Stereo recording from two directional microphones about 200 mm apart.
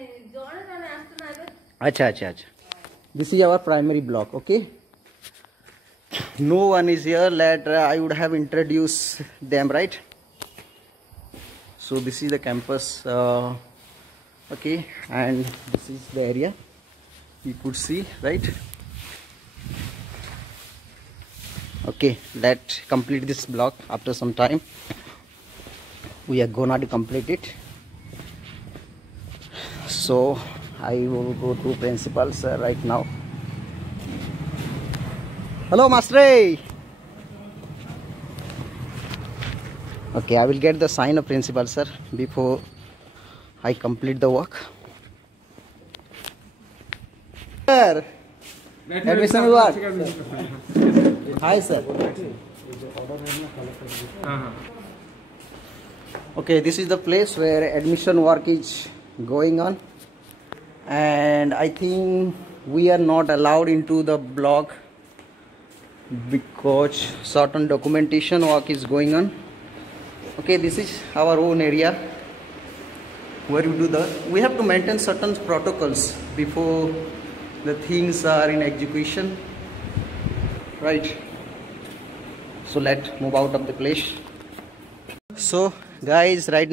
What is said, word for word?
Acha, acha, acha. This is our primary block, okay? No one is here. Let uh, I would have introduced them, right? So this is the campus, uh, okay, and this is the area you could see, right? Okay, let's complete this block. After some time we are gonna to complete it. So I will go to principal sir right now. Hello, Master. Okay, I will get the sign of principal sir before I complete the work. Sir, admission हुआ? Hi sir. Okay, this is the place where admission work is going on, and I think we are not allowed into the block because certain documentation work is going on. Okay, this is our own area where we do the, we have to maintain certain protocols before the things are in execution, right? So let's move out of the place. So guys, right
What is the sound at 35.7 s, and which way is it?
A man's voice, 25° right (ahead or behind).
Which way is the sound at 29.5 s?
Centre (ahead or behind).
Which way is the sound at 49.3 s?
5° left (ahead or behind).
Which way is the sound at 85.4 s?
10° right (ahead or behind).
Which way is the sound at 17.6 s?
10° right (ahead or behind).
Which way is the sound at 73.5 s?
10° right (ahead or behind).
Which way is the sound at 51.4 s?
30° right (ahead or behind).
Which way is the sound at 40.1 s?
20° left (ahead or behind).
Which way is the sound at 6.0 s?
5° right (ahead or behind).